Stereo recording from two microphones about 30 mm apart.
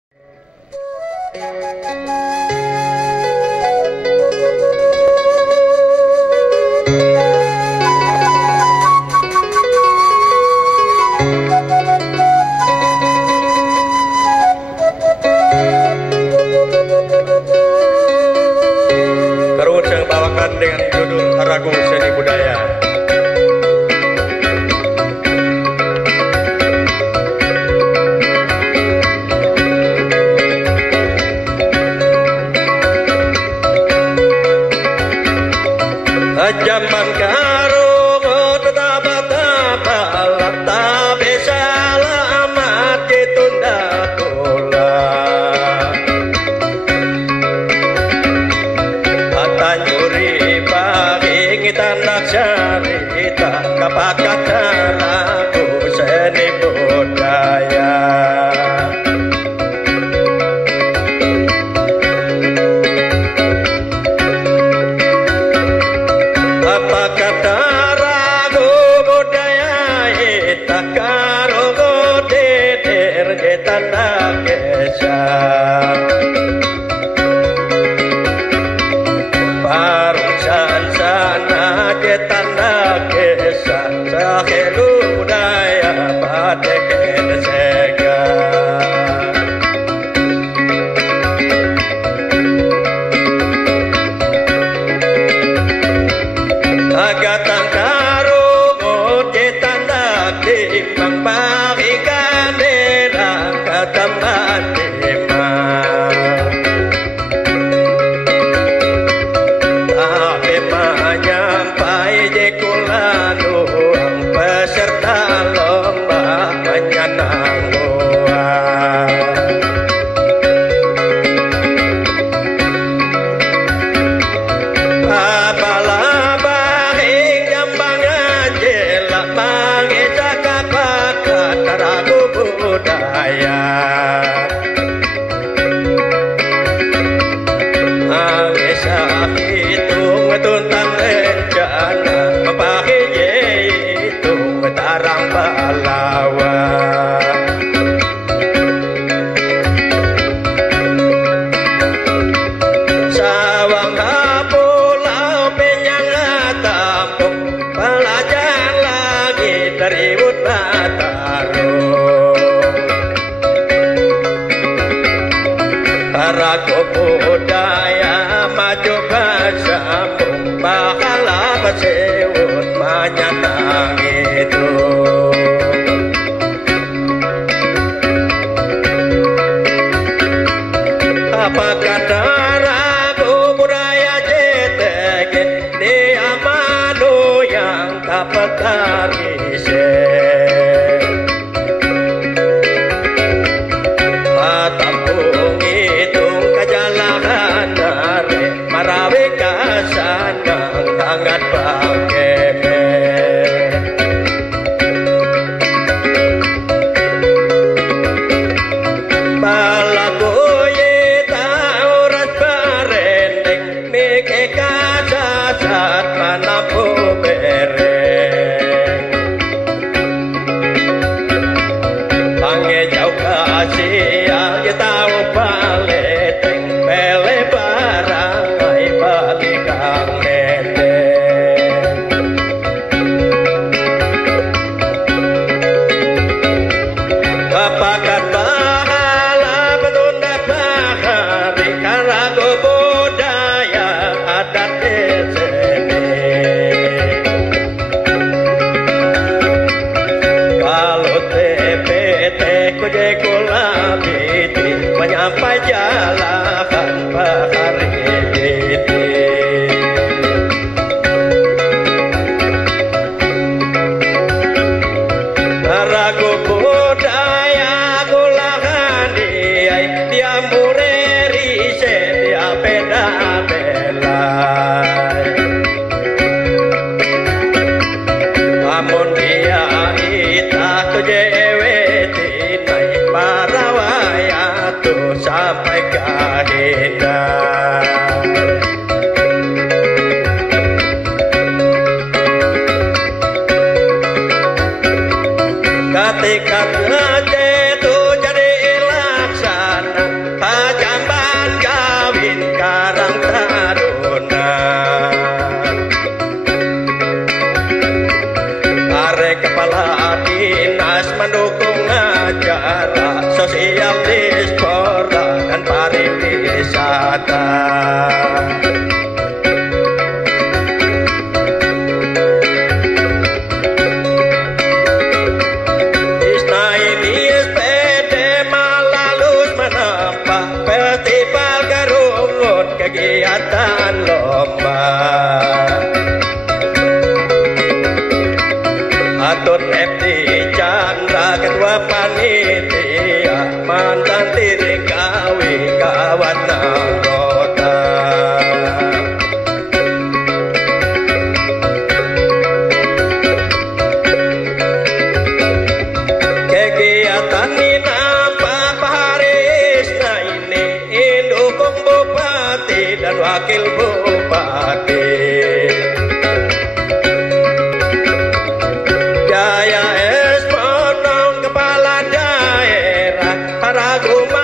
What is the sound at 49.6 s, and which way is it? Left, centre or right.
Music, right.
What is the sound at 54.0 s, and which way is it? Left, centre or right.
Music, right.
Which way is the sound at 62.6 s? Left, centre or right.
Right.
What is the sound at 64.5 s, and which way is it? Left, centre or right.
Music, right.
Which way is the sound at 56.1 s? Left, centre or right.
Right.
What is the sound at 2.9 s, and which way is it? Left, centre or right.
Music, right.